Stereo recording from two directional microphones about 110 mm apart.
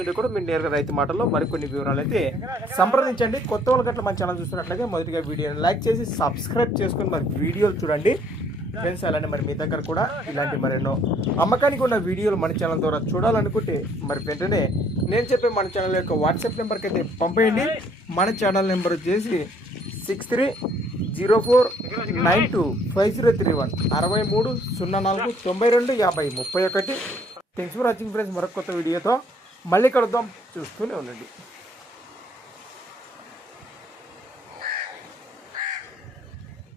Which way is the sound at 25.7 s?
40° left (ahead or behind).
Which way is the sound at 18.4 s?
90° left.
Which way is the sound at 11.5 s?
15° left (ahead or behind).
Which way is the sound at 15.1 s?
80° left.